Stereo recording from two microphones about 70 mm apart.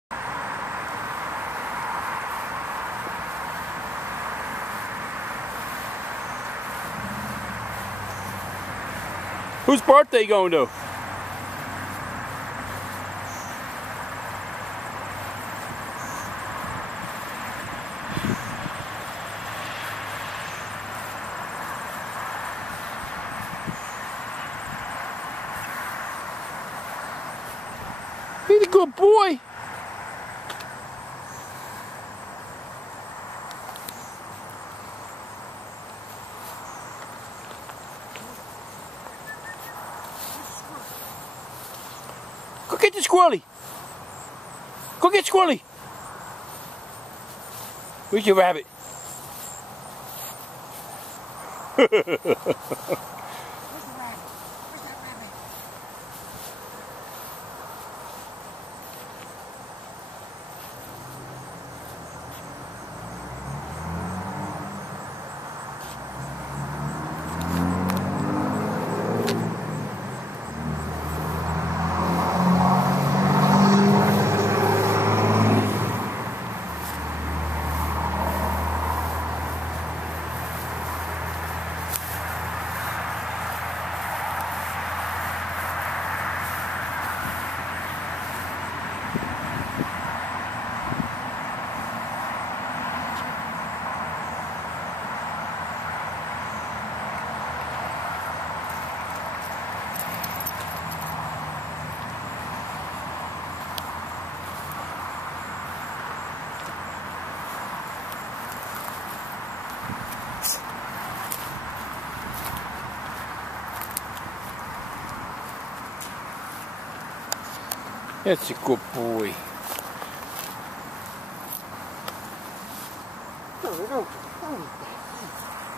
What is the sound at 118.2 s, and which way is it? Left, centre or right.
Speech, centre.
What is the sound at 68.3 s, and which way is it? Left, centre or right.
Vehicle, right.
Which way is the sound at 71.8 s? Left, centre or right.
Right.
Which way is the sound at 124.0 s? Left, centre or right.
Right.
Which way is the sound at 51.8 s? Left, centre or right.
Centre.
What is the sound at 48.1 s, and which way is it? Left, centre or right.
Speech, centre.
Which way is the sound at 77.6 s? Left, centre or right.
Right.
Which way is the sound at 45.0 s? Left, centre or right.
Centre.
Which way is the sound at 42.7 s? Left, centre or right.
Centre.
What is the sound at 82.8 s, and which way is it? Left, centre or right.
Vehicle, centre.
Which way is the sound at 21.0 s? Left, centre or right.
Centre.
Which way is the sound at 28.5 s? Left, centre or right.
Centre.